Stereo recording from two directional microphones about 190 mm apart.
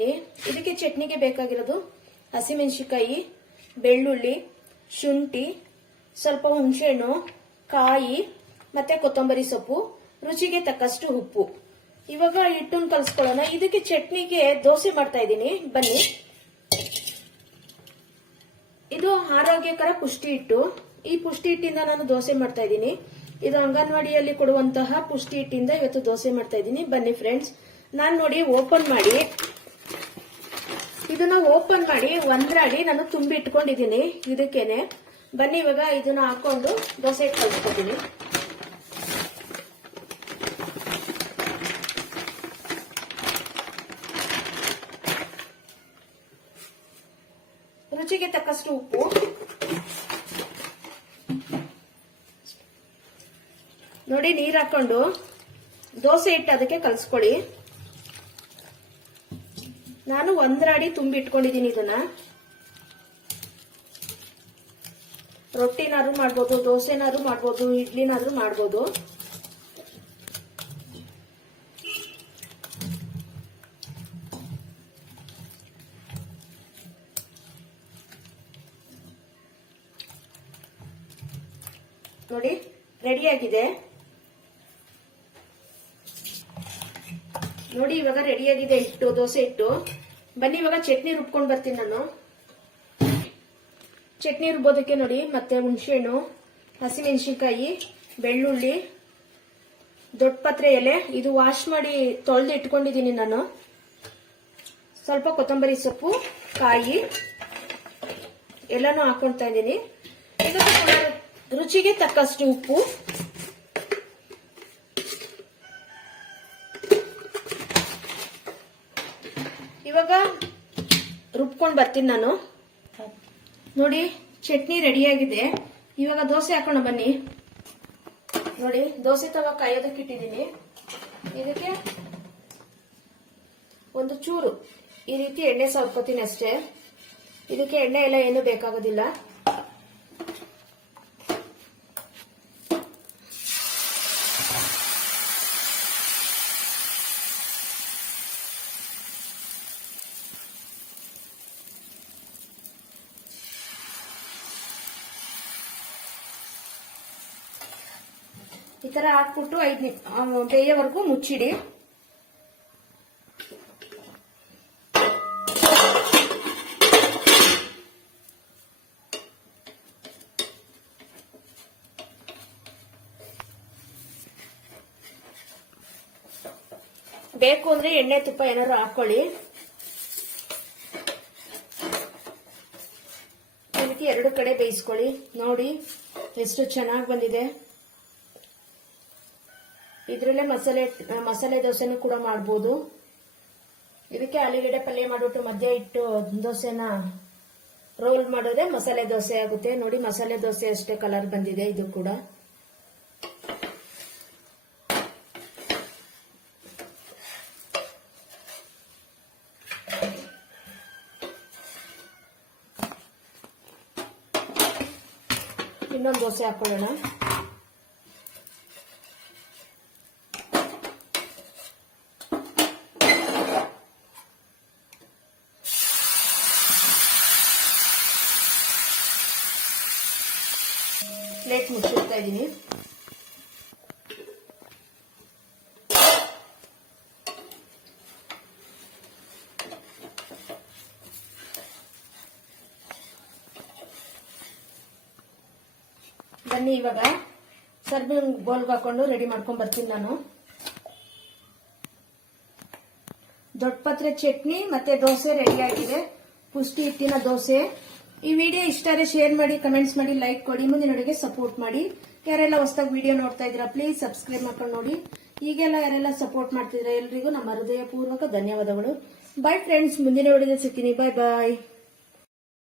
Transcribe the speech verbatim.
ಇದಕ್ಕೆ ಚಟ್ನಿಗೆ ಬೇಕಾಗಿರೋದು ಹಸಿಮೆಣಸಿನಕಾಯಿ, ಬೆಳ್ಳುಳ್ಳಿ, ಶುಂಠಿ, ಸ್ವಲ್ಪ ಹುಣಸೆಹಣ್ಣು, ಕಾಯಿ ಮತ್ತೆ ಕೊತ್ತಂಬರಿ ಸೊಪ್ಪು, ರುಚಿಗೆ ತಕ್ಕಷ್ಟು ಉಪ್ಪು. ಇವಾಗ ಹಿಟ್ಟನ್ನು ಕಲಸ್ಕೊಳ್ಳೋಣ. ಇದಕ್ಕೆ ಚಟ್ನಿಗೆ ದೋಸೆ ಮಾಡ್ತಾ ಇದ್ದೀನಿ, ಬನ್ನಿ. ಇದು ಆರೋಗ್ಯಕರ ಪುಷ್ಟಿ ಹಿಟ್ಟು. ಈ ಪುಷ್ಟಿ ಹಿಟ್ಟಿಂದ ನಾನು ದೋಸೆ ಮಾಡ್ತಾ ಇದ್ದೀನಿ. ಇದು ಅಂಗನವಾಡಿಯಲ್ಲಿ ಕೊಡುವಂತಹ ಪುಷ್ಟಿ ಹಿಟ್ಟಿಂದ ಇವತ್ತು ದೋಸೆ ಮಾಡ್ತಾ ಇದ್ದೀನಿ. ಬನ್ನಿ ಫ್ರೆಂಡ್ಸ್, ನಾನು ನೋಡಿ ಓಪನ್ ಮಾಡಿ ಇದನ್ನ ಓಪನ್ ಮಾಡಿ ಒಂದ್ರಾಡಿ ನಾನು ತುಂಬಿ ಇಟ್ಕೊಂಡಿದ್ದೀನಿ ಇದಕ್ಕೇನೆ. ಬನ್ನಿ ಇವಾಗ ಇದನ್ನ ಹಾಕೊಂಡು ದೋಸೆ ಕಲಿಸ್ಕೊತೀನಿ. ರುಚಿಗೆ ತಕ್ಕಷ್ಟು ಉಪ್ಪು, ನೋಡಿ ನೀರ್ ಹಾಕೊಂಡು ದೋಸೆ ಹಿಟ್ಟು ಅದಕ್ಕೆ ಕಲ್ಸ್ಕೊಳ್ಳಿ. ನಾನು ಒಂದ್ರಾಡಿ ತುಂಬಿ ಇಟ್ಕೊಂಡಿದ್ದೀನಿ. ಇದನ್ನ ರೊಟ್ಟಿನಾದ್ರೂ ಮಾಡ್ಬೋದು, ದೋಸೆನಾದ್ರೂ ಮಾಡ್ಬೋದು, ಇಡ್ಲಿನಾದ್ರೂ ಮಾಡ್ಬೋದು. ನೋಡಿ ರೆಡಿಯಾಗಿದೆ. ನೋಡಿ ಇವಾಗ ರೆಡಿಯಾಗಿದೆ ಹಿಟ್ಟು, ದೋಸೆ ಹಿಟ್ಟು. ಬನ್ನಿ ಇವಾಗ ಚಟ್ನಿ ರುಬ್ಕೊಂಡು ಬರ್ತೀನಿ ನಾನು. ಚಟ್ನಿ ರುಬ್ಬೋದಕ್ಕೆ ನೋಡಿ ಮತ್ತೆ ಹುಣಸೆಹಣ್ಣು, ಹಸಿಮೆಣಸಿನಕಾಯಿ, ಬೆಳ್ಳುಳ್ಳಿ, ದೊಡ್ಡ ಪತ್ರೆ ಎಲೆ, ಇದು ವಾಶ್ ಮಾಡಿ ತೊಳೆದು ಇಟ್ಕೊಂಡಿದ್ದೀನಿ ನಾನು. ಸ್ವಲ್ಪ ಕೊತ್ತಂಬರಿ ಸೊಪ್ಪು, ಕಾಯಿ ಎಲ್ಲಾನು ಹಾಕೊಳ್ತಾ ಇದ್ದೀನಿ. ಇದಕ್ಕೆ ರುಚಿಗೆ ತಕ್ಕಷ್ಟು ಉಪ್ಪು, ಇವಾಗ ರುಬ್ಕೊಂಡು ಬರ್ತೀನಿ ನಾನು. ನೋಡಿ ಚಟ್ನಿ ರೆಡಿಯಾಗಿದೆ. ಇವಾಗ ದೋಸೆ ಹಾಕೋಣ ಬನ್ನಿ. ನೋಡಿ ದೋಸೆ ತವ ಕಾಯೋದಕ್ಕೆ ಇಟ್ಟಿದ್ದೀನಿ. ಇದಕ್ಕೆ ಒಂದು ಚೂರು ಈ ರೀತಿ ಎಣ್ಣೆ ಸವರ್ಕೋತೀನಿ ಅಷ್ಟೇ. ಇದಕ್ಕೆ ಎಣ್ಣೆ ಎಲ್ಲ ಏನು ಬೇಕಾಗೋದಿಲ್ಲ. ಈ ತರ ಹಾಕ್ಬಿಟ್ಟು ಐದು ಬೇಯೋವರೆಗೂ ಮುಚ್ಚಿಡಿ. ಬೇಕು ಅಂದ್ರೆ ಎಣ್ಣೆ ತುಪ್ಪ ಏನಾದ್ರು ಹಾಕೊಳ್ಳಿ. ಈ ರೀತಿ ಎರಡು ಕಡೆ ಬೇಯಿಸ್ಕೊಳ್ಳಿ. ನೋಡಿ ಎಷ್ಟು ಚೆನ್ನಾಗಿ ಬಂದಿದೆ. ಇದ್ರಲ್ಲೇ ಮಸಾಲೆ ಮಸಾಲೆ ದೋಸೆನೂ ಕೂಡ ಮಾಡಬಹುದು. ಇದಕ್ಕೆ ಆಲೂಗಡ್ಡೆ ಪಲ್ಯ ಮಾಡ್ಬಿಟ್ಟು ಮಧ್ಯ ಇಟ್ಟು ದೋಸೆನ ರೋಲ್ ಮಾಡೋದೇ ಮಸಾಲೆ ದೋಸೆ ಆಗುತ್ತೆ. ನೋಡಿ ಮಸಾಲೆ ದೋಸೆ ಅಷ್ಟೇ ಕಲರ್ ಬಂದಿದೆ. ಇದು ಕೂಡ ಇನ್ನೊಂದು ದೋಸೆ ಹಾಕೊಳ್ಳೋಣ. ಪ್ಲೇಟ್ ಮುಚ್ಚಿಡ್ತಾ ಇದ್ದೀನಿ. ಬನ್ನಿ ಇವಾಗ ಸರ್ವಿಂಗ್ ಬೌಲ್ಗೆ ಹಾಕೊಂಡು ರೆಡಿ ಮಾಡ್ಕೊಂಡ್ ಬರ್ತೀನಿ ನಾನು. ದೊಡ್ಡ ಪತ್ರೆ ಚಟ್ನಿ ಮತ್ತೆ ದೋಸೆ ರೆಡಿ ಆಗಿದೆ. ಪುಷ್ಟಿ ಹಿಟ್ಟಿನ ದೋಸೆ. ಈ ವಿಡಿಯೋ ಇಷ್ಟ ಆದರೆ ಶೇರ್ ಮಾಡಿ, ಕಮೆಂಟ್ಸ್ ಮಾಡಿ, ಲೈಕ್ ಕೊಡಿ, ಮುಂದಿನೊಳಗೆ ಸಪೋರ್ಟ್ ಮಾಡಿ. ಯಾರೆಲ್ಲ ಹೊಸದಾಗಿ ವಿಡಿಯೋ ನೋಡ್ತಾ ಇದ್ದೀರಾ ಪ್ಲೀಸ್ ಸಬ್ಸ್ಕ್ರೈಬ್ ಮಾಡ್ಕೊಂಡು ನೋಡಿ. ಈಗೆಲ್ಲ ಯಾರೆಲ್ಲ ಸಪೋರ್ಟ್ ಮಾಡ್ತಿದ್ರ ಎಲ್ರಿಗೂ ನಮ್ಮ ಹೃದಯಪೂರ್ವಕ ಧನ್ಯವಾದಗಳು. ಬಾಯ್ ಫ್ರೆಂಡ್ಸ್, ಮುಂದಿನ ವಿಡಿಯೋದಲ್ಲಿ ಸಿಗ್ತೀನಿ. ಬಾಯ್ ಬಾಯ್.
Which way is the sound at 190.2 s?
45° right (ahead or behind).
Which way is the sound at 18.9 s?
45° left (ahead or behind).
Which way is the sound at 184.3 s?
45° right (ahead or behind).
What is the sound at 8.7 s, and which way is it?
A woman's voice, 45° left (ahead or behind).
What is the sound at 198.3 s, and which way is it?
A woman's voice, 40° right (ahead or behind).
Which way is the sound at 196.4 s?
20° right (ahead or behind).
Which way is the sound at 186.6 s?
35° right (ahead or behind).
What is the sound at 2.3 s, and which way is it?
A woman's voice, 50° left (ahead or behind).